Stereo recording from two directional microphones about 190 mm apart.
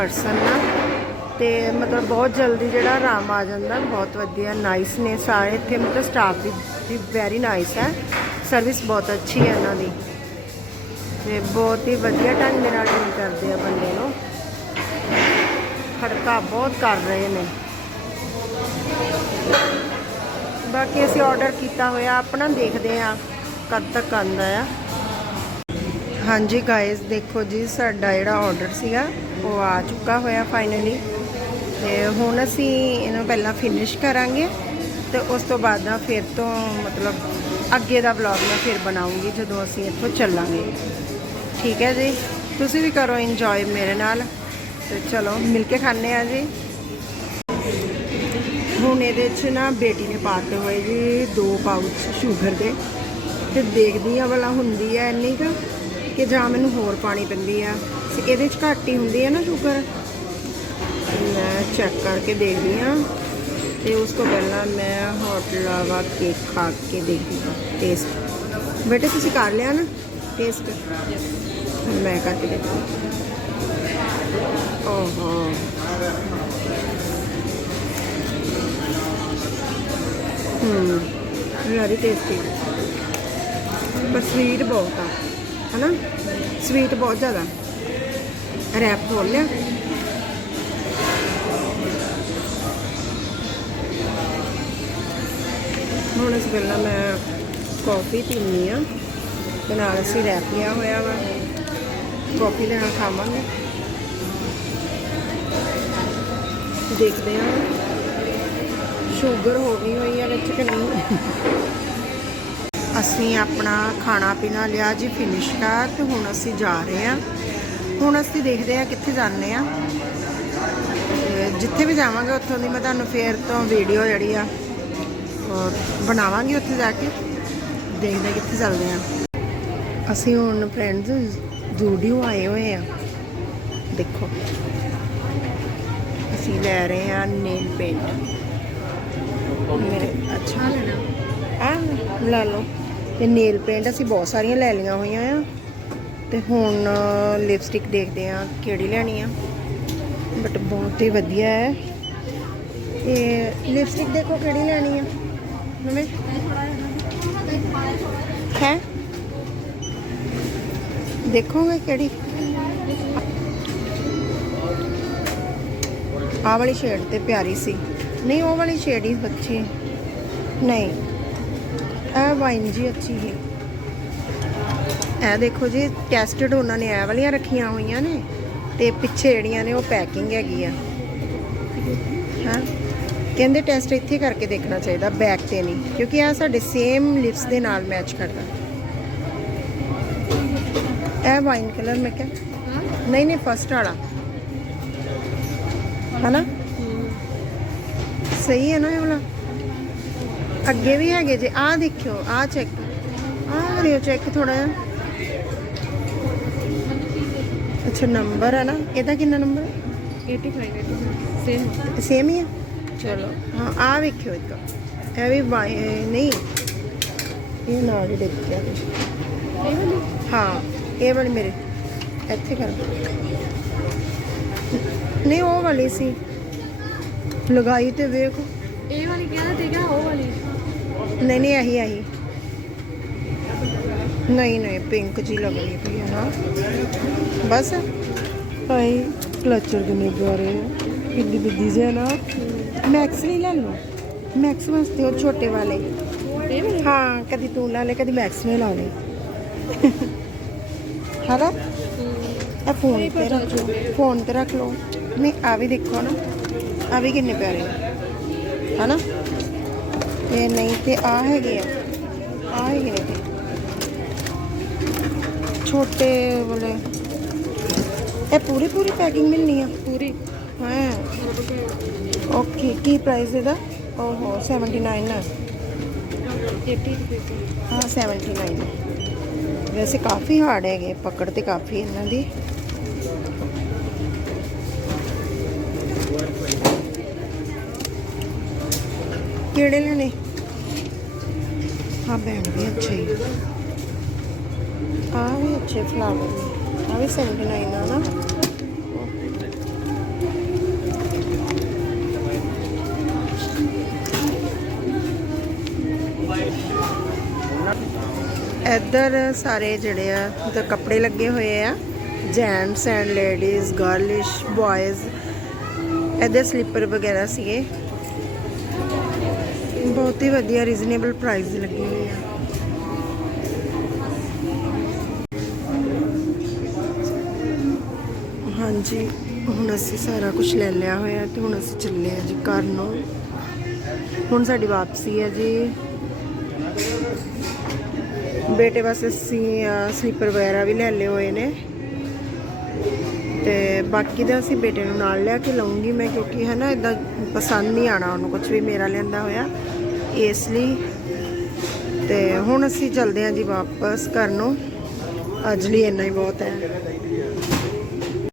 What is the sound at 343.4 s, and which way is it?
Speech, 5° left (ahead or behind).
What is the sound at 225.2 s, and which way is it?
Speech, 5° right (ahead or behind).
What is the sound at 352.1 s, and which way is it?
Speech, centre (ahead or behind).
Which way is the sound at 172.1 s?
10° right (ahead or behind).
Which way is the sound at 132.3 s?
10° right (ahead or behind).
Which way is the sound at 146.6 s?
Centre (ahead or behind).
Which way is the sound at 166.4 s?
5° right (ahead or behind).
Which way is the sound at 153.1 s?
10° right (ahead or behind).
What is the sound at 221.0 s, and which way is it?
Speech, 10° right (ahead or behind).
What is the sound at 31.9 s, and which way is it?
Speech, 5° left (ahead or behind).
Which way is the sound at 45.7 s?
Centre (ahead or behind).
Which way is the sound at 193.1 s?
10° right (ahead or behind).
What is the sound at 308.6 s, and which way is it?
Speech, 5° right (ahead or behind).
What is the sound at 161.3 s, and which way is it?
Speech, centre (ahead or behind).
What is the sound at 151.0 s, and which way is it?
Speech, 10° right (ahead or behind).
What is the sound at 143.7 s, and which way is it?
Speech, 20° right (ahead or behind).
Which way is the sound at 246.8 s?
10° right (ahead or behind).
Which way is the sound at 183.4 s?
5° right (ahead or behind).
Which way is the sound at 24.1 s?
Centre (ahead or behind).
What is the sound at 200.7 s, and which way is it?
Speech, 5° left (ahead or behind).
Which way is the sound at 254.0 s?
5° right (ahead or behind).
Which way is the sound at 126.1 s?
Centre (ahead or behind).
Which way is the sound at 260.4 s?
20° right (ahead or behind).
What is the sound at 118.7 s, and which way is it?
Speech, 10° right (ahead or behind).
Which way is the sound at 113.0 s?
Centre (ahead or behind).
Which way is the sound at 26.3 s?
Centre (ahead or behind).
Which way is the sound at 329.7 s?
Centre (ahead or behind).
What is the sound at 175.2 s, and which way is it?
A woman's voice, 5° right (ahead or behind).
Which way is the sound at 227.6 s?
5° right (ahead or behind).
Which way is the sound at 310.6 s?
Centre (ahead or behind).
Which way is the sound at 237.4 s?
Centre (ahead or behind).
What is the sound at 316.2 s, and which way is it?
Speech, 5° right (ahead or behind).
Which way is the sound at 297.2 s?
10° right (ahead or behind).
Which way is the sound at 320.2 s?
Centre (ahead or behind).